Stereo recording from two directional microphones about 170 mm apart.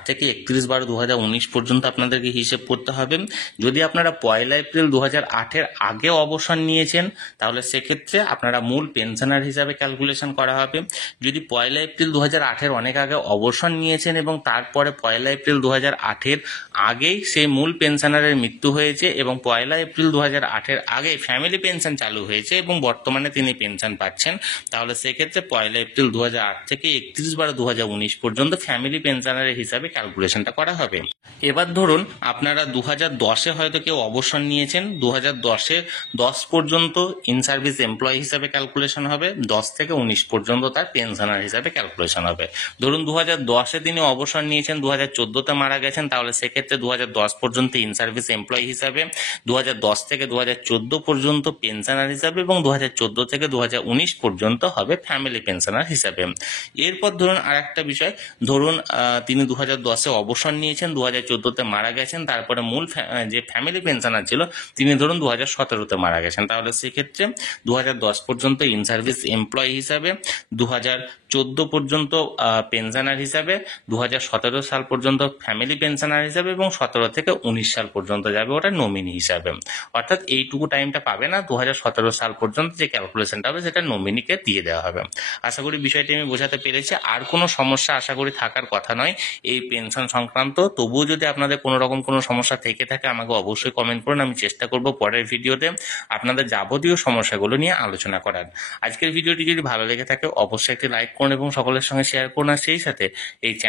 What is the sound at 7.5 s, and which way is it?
A man's voice, 30° left (ahead or behind).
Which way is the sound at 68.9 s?
35° left (ahead or behind).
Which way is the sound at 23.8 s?
35° left (ahead or behind).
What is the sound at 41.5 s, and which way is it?
Speech, 20° left (ahead or behind).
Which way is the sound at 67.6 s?
20° left (ahead or behind).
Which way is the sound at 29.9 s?
35° left (ahead or behind).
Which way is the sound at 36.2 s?
15° left (ahead or behind).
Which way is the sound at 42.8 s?
5° left (ahead or behind).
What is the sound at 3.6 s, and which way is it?
Speech, 10° left (ahead or behind).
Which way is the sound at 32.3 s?
40° left (ahead or behind).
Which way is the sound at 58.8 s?
30° left (ahead or behind).